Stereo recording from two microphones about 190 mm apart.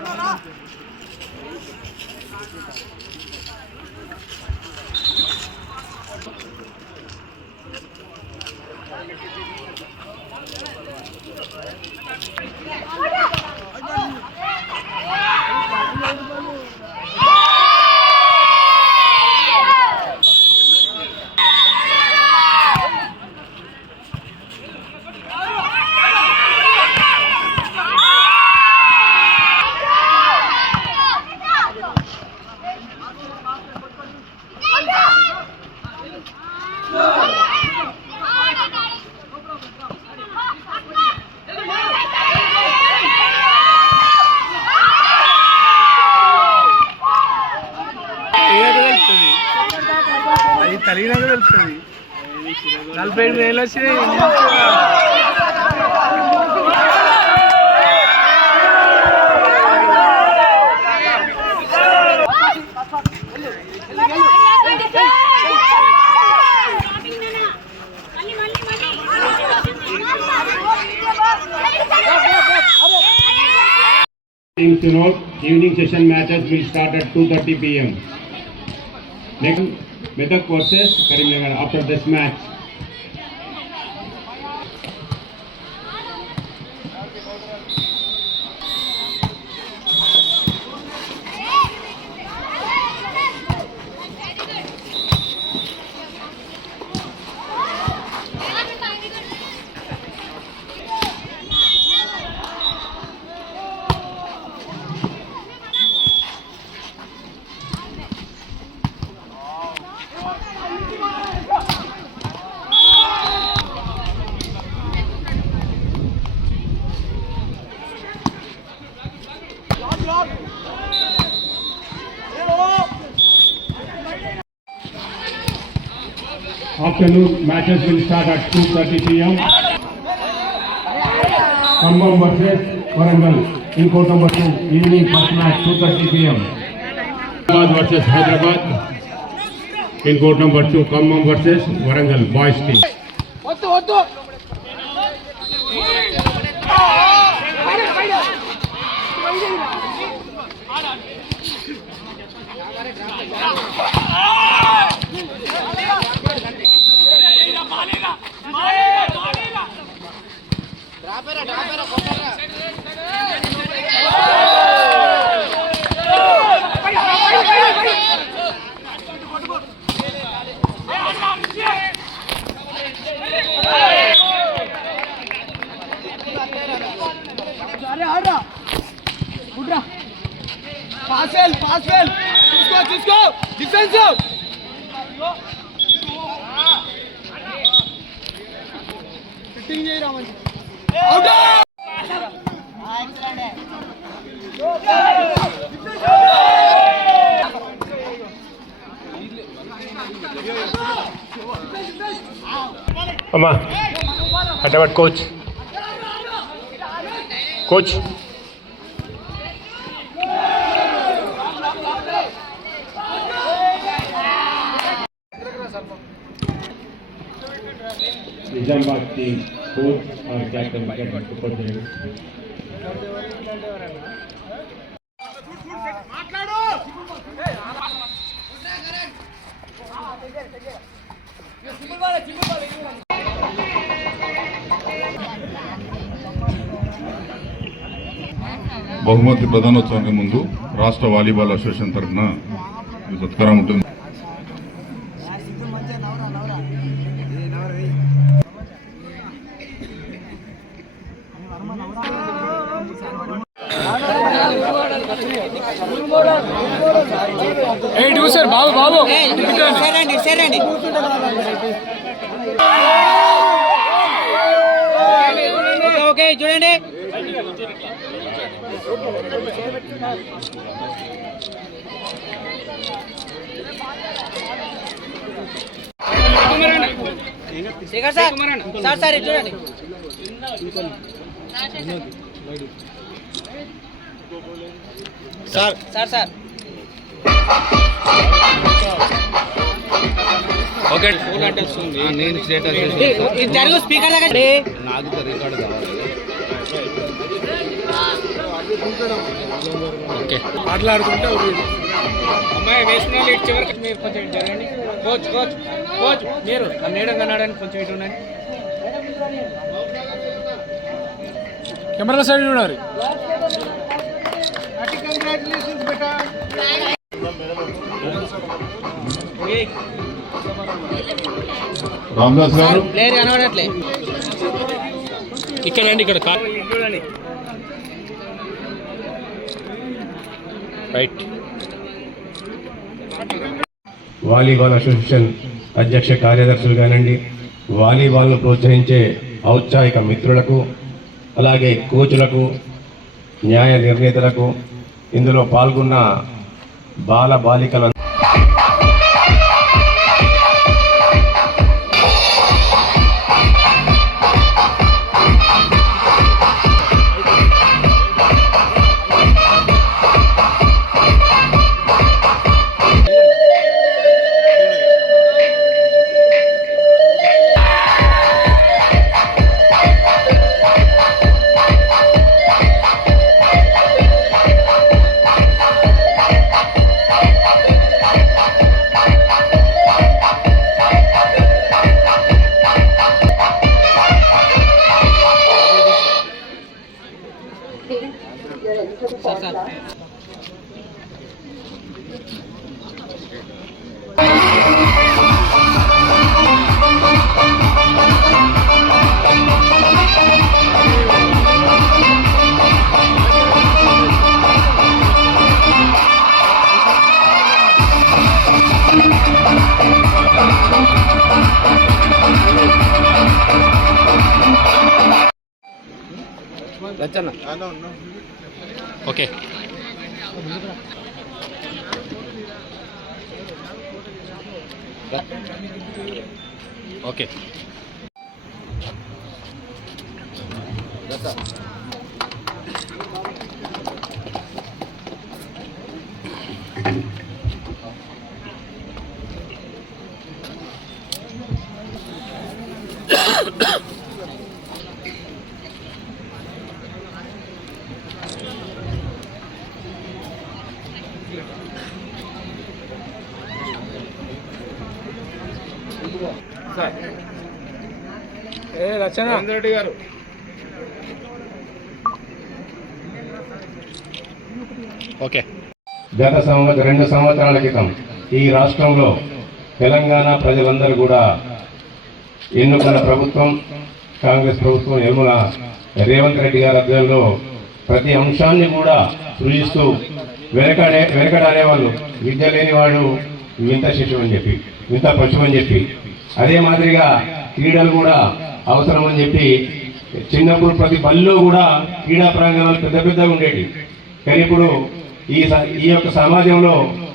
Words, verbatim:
కలిగినాక తెలుస్తుంది నలభై ఐదు వేలు వచ్చినాయి. Evening session matches will start at two thirty p m Next, Medak versus Karimnagar after this match. Afternoon matches will start at two thirty p m Khambam versus Warangal in court number two. Evening first match two thirty p m Hyderabad versus Hyderabad in court number two. Khambam versus Warangal boys team. Pass well, pass well. Let's go, let's go. Defensive. Fitting नहीं रहा मुझे. Out. Excellent. Amma. Hyderabad coach. Coach. Nizamabad team coach or captain captain to put them. బహుమతి ప్రధానోత్సవానికి ముందు రాష్ట్ర volleyball association తరఫున సత్కారం ఉంటుంది. Sir బాబు బాబు సరేండి సరేండి ఓకే చూడండి శేఖర్ సార్ సార్ సార్ చూడండి sir sir sir okay phone attach ఉంది నేను స్టేటస్ ఇది జరుగు స్పీకర్ దగ్గర నాకు రికార్డ్ కావాలి ఓకే మాట్లాడుకుంటే అమ్మాయి వేసుకున్న ఇటు చివరికి మీరు కొంచెం జరగండి కోచ్ కోచ్ కోచ్ మీరు నేడం కన్నాడని కొంచెం ఇటు ఉండండి కెమెరా సైడ్ చూడాలి కంగ్రాచులేషన్స్ బేటా రామదాస్ గారు ప్లేయర్ కనబడట్లే ఇక్కడ రండి ఇక్కడ చూడండి రైట్ వాలీబాల్ అసోసియేషన్ అధ్యక్ష కార్యదర్శులు కానివ్వండి వాలీబాల్ను ప్రోత్సహించే ఔత్సాహిక మిత్రులకు అలాగే కోచ్లకు న్యాయ నిర్ణేతలకు ఇందులో పాల్గొన్న బాల బాలికల ఓకే ఓకే ఏ రచన రెడ్డి గారు ఓకే గత సంవత్సరం రెండు సంవత్సరాల క్రితం ఈ రాష్ట్రంలో తెలంగాణ ప్రజలందరూ కూడా ఎన్నుకున్న ప్రభుత్వం కాంగ్రెస్ ప్రభుత్వం యనమల రేవంత్ రెడ్డి గారి ఆధ్వర్యంలో ప్రతి అంశాన్ని కూడా సృజిస్తూ వెనకడే వెనకడ అనేవాళ్ళు విద్య లేనివాడు వింత శిశువు అని చెప్పి వింత పశువు అని చెప్పి అదే మాదిరిగా క్రీడలు కూడా అవసరం అని చెప్పి చిన్నప్పుడు ప్రతి బల్లో కూడా క్రీడా ప్రాంగణాలు పెద్ద పెద్దగా ఉండేవి. కానీ ఇప్పుడు ఈ ఈ యొక్క సమాజంలో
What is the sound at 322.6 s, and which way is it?
A man's voice, 45° left (ahead or behind).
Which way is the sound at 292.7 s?
40° left (ahead or behind).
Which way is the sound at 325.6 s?
40° left (ahead or behind).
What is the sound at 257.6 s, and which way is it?
Chatter, 20° left (ahead or behind).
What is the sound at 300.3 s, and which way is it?
A man's voice, 25° left (ahead or behind).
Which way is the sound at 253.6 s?
30° left (ahead or behind).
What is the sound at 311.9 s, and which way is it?
A man's voice, 20° left (ahead or behind).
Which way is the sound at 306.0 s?
45° left (ahead or behind).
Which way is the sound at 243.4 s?
60° left (ahead or behind).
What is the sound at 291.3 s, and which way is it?
Speech, 55° left (ahead or behind).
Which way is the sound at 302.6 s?
55° left (ahead or behind).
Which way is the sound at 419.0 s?
40° left (ahead or behind).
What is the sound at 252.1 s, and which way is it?
Music, 20° right (ahead or behind).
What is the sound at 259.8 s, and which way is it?
Chatter, 35° left (ahead or behind).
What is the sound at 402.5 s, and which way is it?
Music, 40° right (ahead or behind).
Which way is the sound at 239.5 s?
60° left (ahead or behind).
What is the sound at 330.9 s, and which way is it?
A man's voice, 30° left (ahead or behind).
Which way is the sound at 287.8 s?
55° right (ahead or behind).